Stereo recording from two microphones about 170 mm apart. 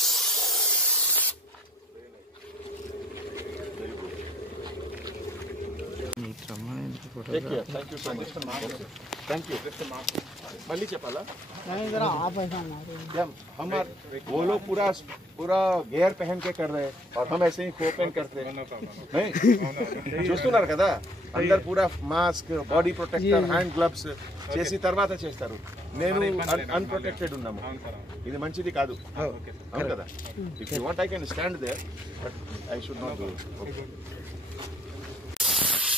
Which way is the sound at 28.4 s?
5° right (ahead or behind).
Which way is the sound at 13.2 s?
5° right (ahead or behind).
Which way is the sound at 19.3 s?
50° left (ahead or behind).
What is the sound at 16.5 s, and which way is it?
Speech, 15° right (ahead or behind).